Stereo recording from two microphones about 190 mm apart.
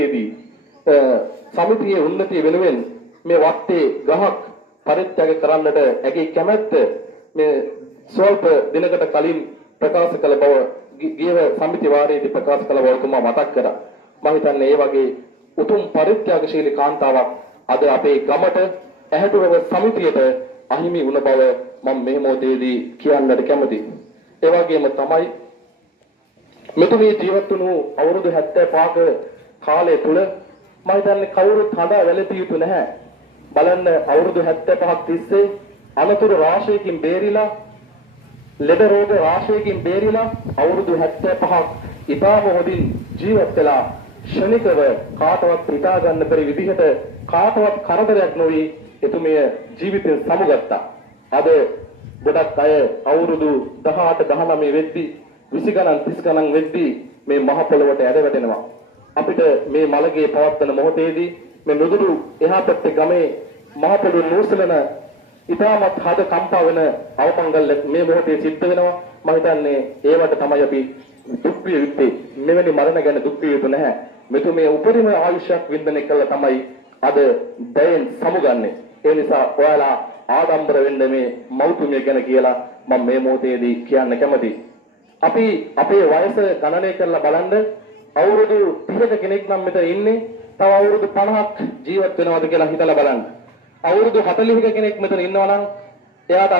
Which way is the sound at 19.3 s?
40° left (ahead or behind).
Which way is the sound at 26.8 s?
45° left (ahead or behind).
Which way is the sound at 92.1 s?
60° left (ahead or behind).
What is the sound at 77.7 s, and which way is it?
A man's voice, 50° left (ahead or behind).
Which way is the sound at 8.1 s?
40° left (ahead or behind).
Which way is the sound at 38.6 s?
50° left (ahead or behind).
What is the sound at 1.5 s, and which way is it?
A man's voice, 40° left (ahead or behind).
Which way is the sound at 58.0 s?
50° left (ahead or behind).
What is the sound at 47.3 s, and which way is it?
A man's voice, 45° left (ahead or behind).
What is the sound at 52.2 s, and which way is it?
A man's voice, 50° left (ahead or behind).